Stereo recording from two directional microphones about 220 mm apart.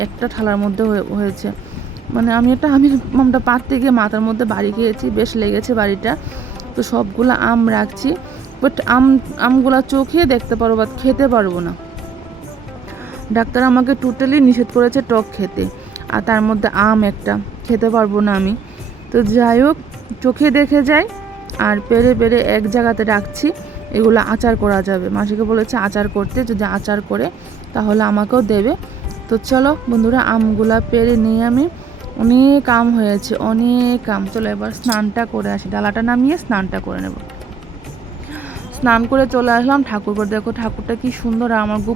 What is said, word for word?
একটা থালার মধ্যে হয়েছে। মানে আমি এটা আমি আমটা পারতে গিয়ে মাথার মধ্যে বাড়ি খেয়েছি, বেশ লেগেছে বাড়িটা। তো সবগুলো আম রাখছি, বাট আম আমগুলা চোখে দেখতে পারবো বাট খেতে পারবো না। ডাক্তার আমাকে টোটালি নিষেধ করেছে টক খেতে, আর তার মধ্যে আম একটা খেতে পারবো না আমি। তো যাই হোক, চোখে দেখে যাই আর পেরে পেরে এক জায়গাতে রাখছি। এগুলো আচার করা যাবে, মাসিকে বলেছে আচার করতে, যদি আচার করে তাহলে আমাকেও দেবে। তো চলো বন্ধুরা, আমগুলা পেরে নিয়ে আমি, অনেক আম হয়েছে, অনেক আম। চলো এবার স্নানটা করে আসি, ডালাটা নামিয়ে স্নানটা করে নেব। স্নান করে চলে আসলাম ঠাকুরঘর। দেখো ঠাকুরটা কি সুন্দর, আর আমার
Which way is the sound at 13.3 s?
10° right (ahead or behind).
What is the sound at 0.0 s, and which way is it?
Speech, 15° right (ahead or behind).